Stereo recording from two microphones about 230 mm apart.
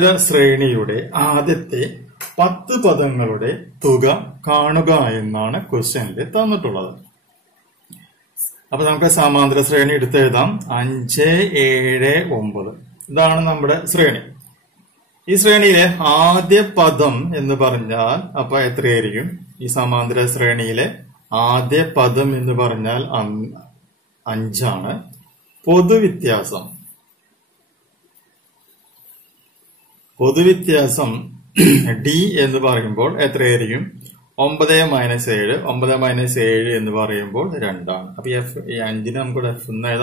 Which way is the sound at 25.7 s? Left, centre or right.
Right.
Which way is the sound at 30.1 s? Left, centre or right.
Right.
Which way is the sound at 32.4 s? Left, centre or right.
Right.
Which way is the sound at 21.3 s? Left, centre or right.
Right.